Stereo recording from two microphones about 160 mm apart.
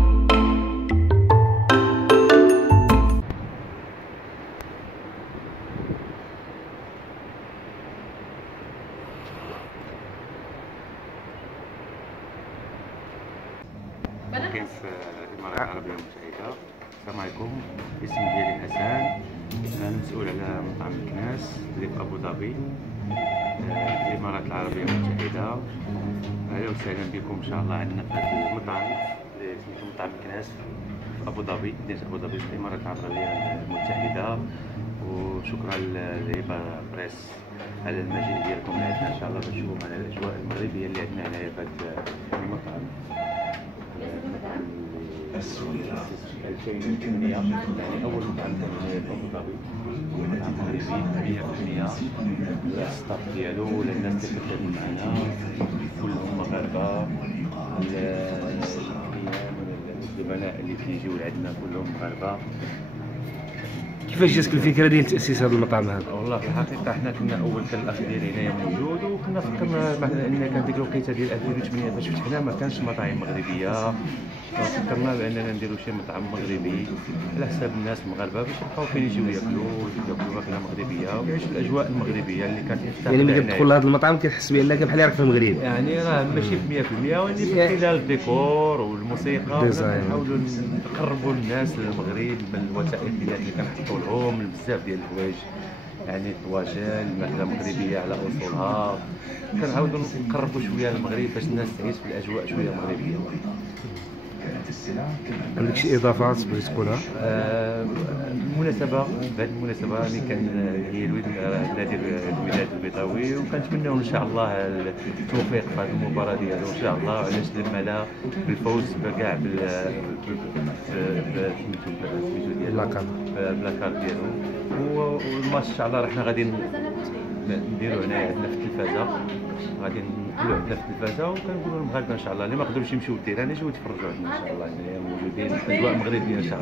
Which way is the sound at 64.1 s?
10° left (ahead or behind).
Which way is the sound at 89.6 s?
20° left (ahead or behind).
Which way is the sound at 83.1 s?
25° left (ahead or behind).